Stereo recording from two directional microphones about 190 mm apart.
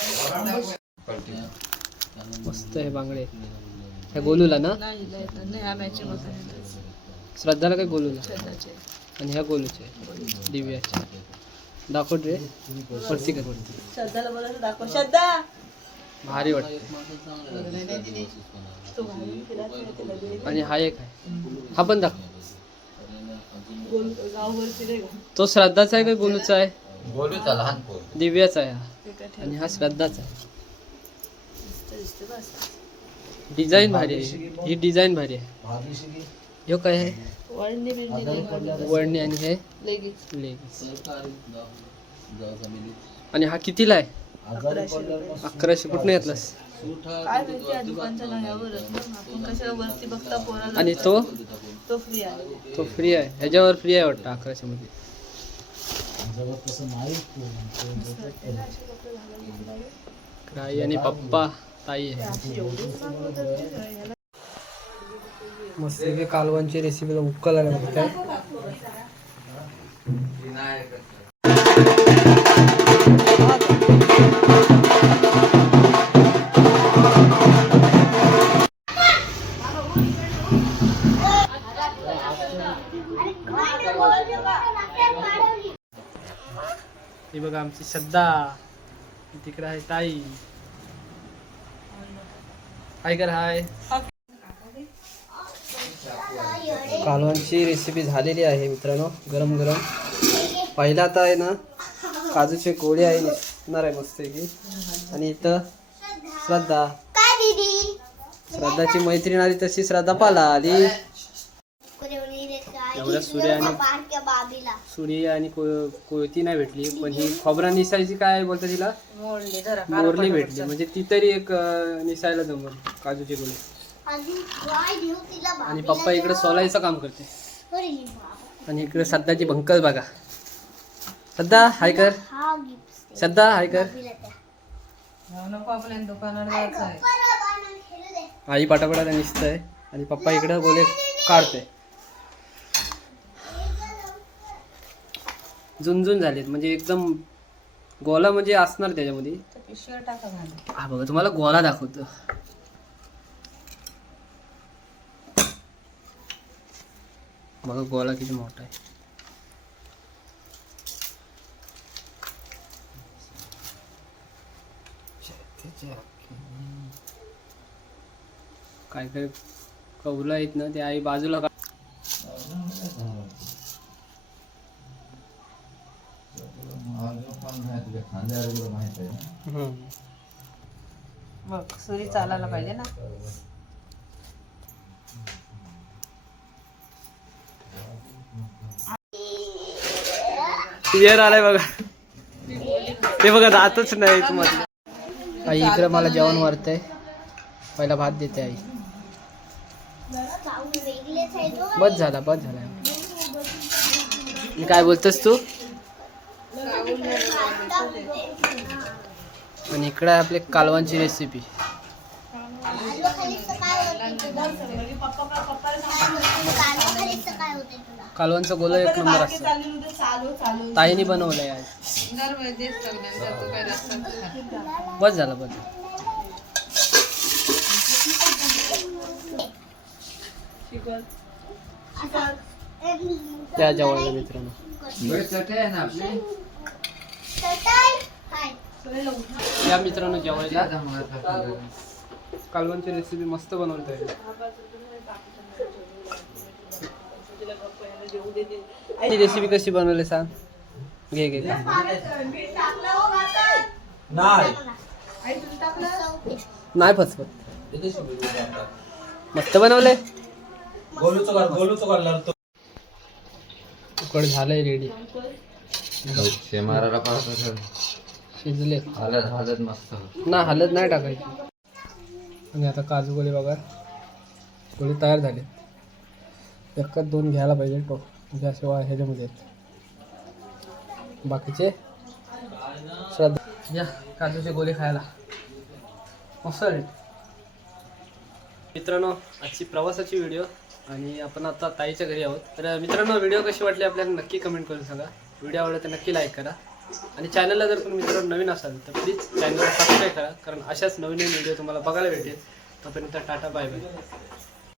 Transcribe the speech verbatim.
मस्त आहे बांगडे. ह्या गोलूला ना? श्रद्धाला काय गोलूला? आणि ह्या गोलूचे दिव्याचे. दाखव रे वरती कर. श्रद्धाला बोलायचं दाखव. श्रद्धा भारी वाटत. आणि हा एक आहे, हा पण दाखव. तो श्रद्धाचा आहे का गोलूचा आहे? गोलूचा लहान दिव्याचा आहे हा. आणि हा श्रद्धाचा आहे. डिझाईन भारी आहे. ही डिझाईन भारी आहे. ह्यो काय आहे? वळणी. आणि हे लेगिंग्स. आणि हा कितीला आहे? अकराशे. कुठनं घेतलास? आणि तो तो फ्री आहे. तो फ्री आहे. ह्याच्यावर फ्री आहे वाटतं अकराशे मध्ये. आई आणि पप्पा ताई आहे. मस्त कालवांची रेसिपीला उकल आला बघताय. हे बघा आमची श्रद्धा. तिकडे आहे ताई. हाय कर. हाय. कालवांची रेसिपी झालेली आहे मित्रांनो, गरम गरम. पहिला आता आहे ना काजूचे गोळे आहे निघणार आहे मस्त की. आणि इथं श्रद्धा, श्रद्धाची मैत्रीण आली तशी श्रद्धा पाला आली. एवढ्या सूर्य आणि सूर्य आणि कोयती नाही भेटली, पण ही खोबरा निसायची काय बोलतात तिला, मोरली भेटली. म्हणजे ती तरी एक निसायला जमल काजूचे गोळे. आणि पप्पा इकडे सोलायचं काम करते. आणि इकडे श्रद्धाची भंकस बघा. श्रद्धा हाय कर. श्रद्धा हाय कर. आई पाटापटाला निसतंय आणि पप्पा इकडे गोळे काढते. झुंझुन झालेत म्हणजे एकदम गोला म्हणजे असणार त्याच्यामध्ये. हा बघा तुम्हाला गोला दाखवतो. बघा गोला किती मोठा आहे. काय काय कौलं आहेत ना ते आई बाजूला का मग सुरी चालायला पाहिजे ना. क्लिअर आलाय बघा ते बघा राहतच नाही तुम्हाला. आई इकडे मला जेवण वाढतंय. पहिला भात देते आई. बस झाला बस झाला. काय बोलतोस तू. आणि इकडे आपले कालवांची रेसिपी. कालवांचं गोल एक नंबर असतं. ताईने बनवलंय आज. बस झालं बस. त्या जवळ मित्रांनो या मित्रांनो जेवायला कालवांची रेसिपी मस्त बनवते. ती रेसिपी कशी बनवली सांग. घे घे नाही फसवत. मस्त बनवले. उकड झालंय रेडी. शिजले हळद मस्त ना. हळद नाही टाकायची. आणि आता काजू गोळे बघा गोळे तयार झाले. एकच दोन घ्यायला पाहिजे टो म्हणजे असे वा ह्याच्यामध्ये बाकीचे श्रद्धा. या काजूचे गोळे खायला मस्त आहे मित्रांनो. आजची प्रवासाची व्हिडिओ आणि आपण आता ताईच्या घरी आहोत. तर मित्रांनो व्हिडिओ कशी वाटली आपल्याला नक्की कमेंट करून सांगा. व्हिडिओ आवडला तर नक्की लाईक करा. आणि चॅनलला जर तुम्ही मित्रांनो नवीन असाल तर प्लीज चॅनलला सबस्क्राईब करा. कारण अशाच नवीन नवीन व्हिडिओ तुम्हाला बघायला भेटेल. तोपर्यंत टाटा बाय बाय.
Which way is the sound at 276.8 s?
20° right (ahead or behind).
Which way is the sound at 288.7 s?
5° right (ahead or behind).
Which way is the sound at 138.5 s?
5° left (ahead or behind).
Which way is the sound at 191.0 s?
5° left (ahead or behind).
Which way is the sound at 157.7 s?
Centre (ahead or behind).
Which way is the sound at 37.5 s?
25° left (ahead or behind).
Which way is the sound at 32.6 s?
25° left (ahead or behind).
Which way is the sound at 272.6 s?
10° right (ahead or behind).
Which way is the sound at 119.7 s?
15° left (ahead or behind).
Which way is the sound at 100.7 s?
5° right (ahead or behind).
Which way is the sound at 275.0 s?
15° right (ahead or behind).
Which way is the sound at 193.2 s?
10° left (ahead or behind).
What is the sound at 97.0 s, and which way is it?
Speech, centre (ahead or behind).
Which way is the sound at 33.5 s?
Centre (ahead or behind).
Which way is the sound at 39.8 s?
25° left (ahead or behind).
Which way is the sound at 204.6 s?
5° right (ahead or behind).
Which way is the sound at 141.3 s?
5° left (ahead or behind).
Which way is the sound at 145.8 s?
Centre (ahead or behind).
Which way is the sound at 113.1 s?
Centre (ahead or behind).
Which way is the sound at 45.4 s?
Centre (ahead or behind).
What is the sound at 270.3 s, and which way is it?
A man's voice, centre (ahead or behind).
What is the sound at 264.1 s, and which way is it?
A man's voice, centre (ahead or behind).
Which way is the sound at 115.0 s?
Centre (ahead or behind).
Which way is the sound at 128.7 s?
10° left (ahead or behind).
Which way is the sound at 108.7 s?
5° right (ahead or behind).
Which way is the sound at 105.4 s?
5° right (ahead or behind).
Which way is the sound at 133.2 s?
5° left (ahead or behind).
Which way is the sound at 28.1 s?
Centre (ahead or behind).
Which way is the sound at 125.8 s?
5° left (ahead or behind).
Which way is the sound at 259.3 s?
5° right (ahead or behind).